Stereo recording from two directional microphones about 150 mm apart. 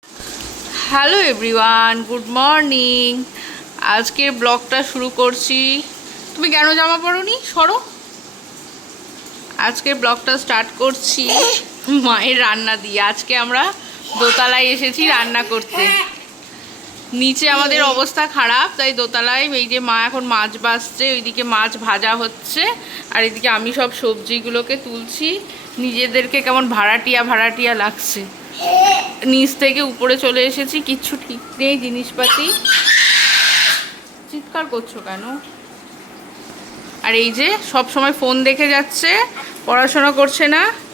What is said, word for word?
Hello everyone, good morning. আজকের ব্লগটা শুরু করছি। তুমি কেন জামা পরোনি? সরো। আজকের ব্লগটা স্টার্ট করছি মায়ের রান্না দিয়ে। আজকে আমরা দোতলায় এসেছি রান্না করতে। নিচে আমাদের অবস্থা খারাপ, তাই দোতলায় এই যে মা এখন মাছ ভাজছে, ওইদিকে মাছ ভাজা হচ্ছে, আর এদিকে আমি সব সবজিগুলোকে তুলছি। নিজেদেরকে কেমন ভাড়াটিয়া ভাড়াটিয়া লাগছে। নিচ থেকে উপরে চলে এসেছি, কিচ্ছু ঠিক নেই জিনিসপাতি। চিৎকার করছো কেন? আর এই যে সব সময় ফোন দেখে যাচ্ছে, পড়াশোনা করছে না।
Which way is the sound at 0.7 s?
10° left (ahead or behind).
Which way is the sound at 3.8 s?
5° left (ahead or behind).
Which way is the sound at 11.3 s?
15° left (ahead or behind).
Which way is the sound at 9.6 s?
15° left (ahead or behind).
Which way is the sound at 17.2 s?
5° left (ahead or behind).